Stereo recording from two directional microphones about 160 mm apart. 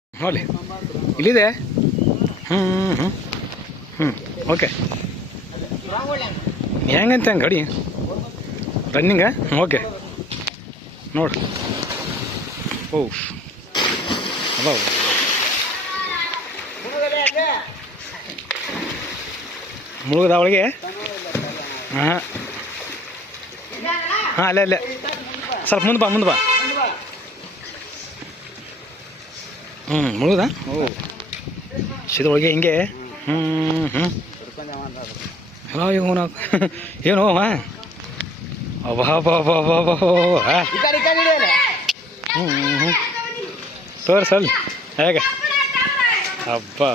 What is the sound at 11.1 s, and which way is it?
Speech, 10° left (ahead or behind).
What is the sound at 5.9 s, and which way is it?
Speech, 30° left (ahead or behind).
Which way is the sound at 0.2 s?
15° left (ahead or behind).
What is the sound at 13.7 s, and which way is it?
Splash, 30° left (ahead or behind).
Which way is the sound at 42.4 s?
15° right (ahead or behind).